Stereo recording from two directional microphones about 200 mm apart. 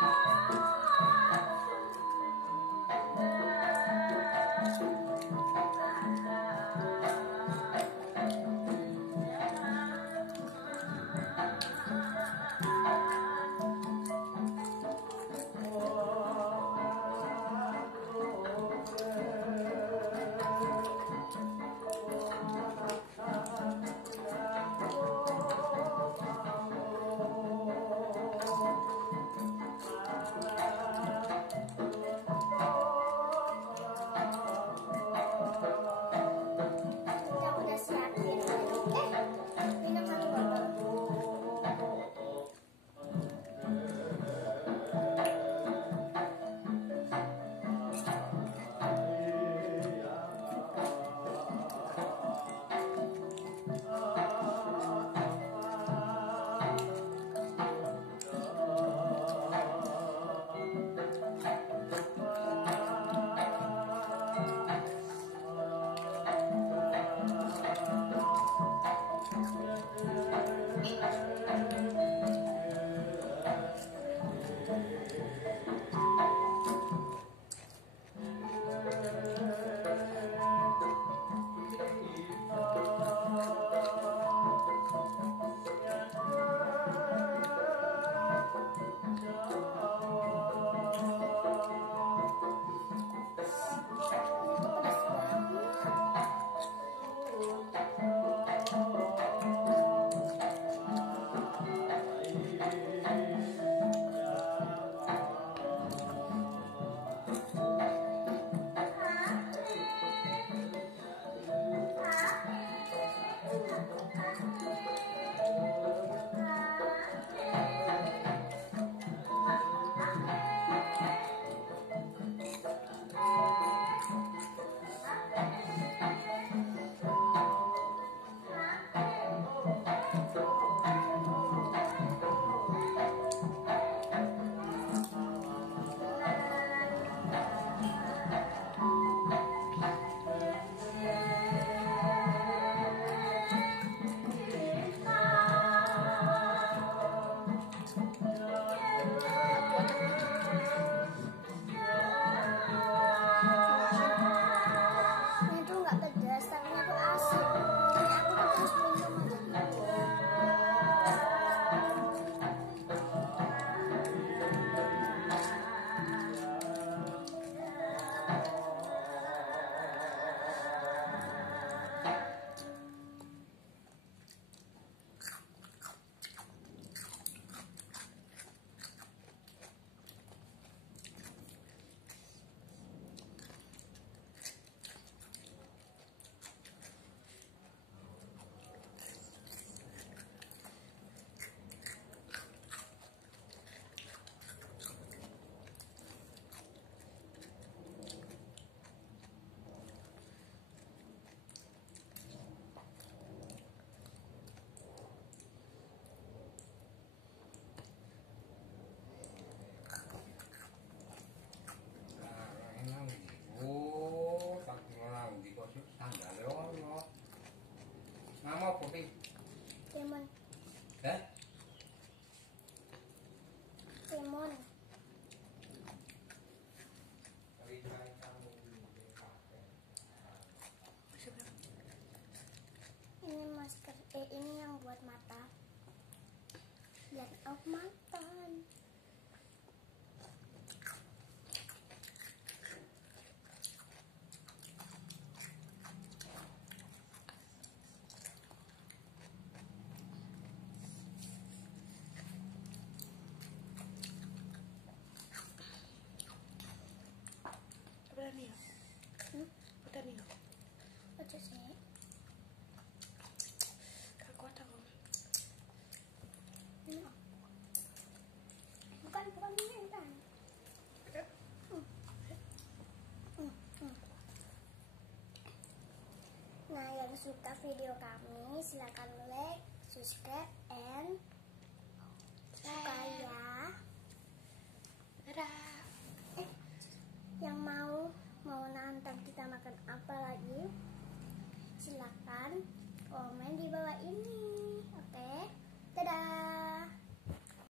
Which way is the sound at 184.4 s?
5° left (ahead or behind).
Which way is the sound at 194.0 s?
20° right (ahead or behind).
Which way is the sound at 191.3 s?
15° right (ahead or behind).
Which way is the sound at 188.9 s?
20° right (ahead or behind).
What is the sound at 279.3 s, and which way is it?
A child's voice, 15° right (ahead or behind).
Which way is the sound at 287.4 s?
10° right (ahead or behind).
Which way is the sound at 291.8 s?
20° right (ahead or behind).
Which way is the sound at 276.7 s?
15° right (ahead or behind).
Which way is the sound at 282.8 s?
5° left (ahead or behind).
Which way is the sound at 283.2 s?
15° right (ahead or behind).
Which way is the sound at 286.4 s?
15° right (ahead or behind).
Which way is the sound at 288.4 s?
10° right (ahead or behind).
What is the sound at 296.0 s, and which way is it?
Child singing, 15° right (ahead or behind).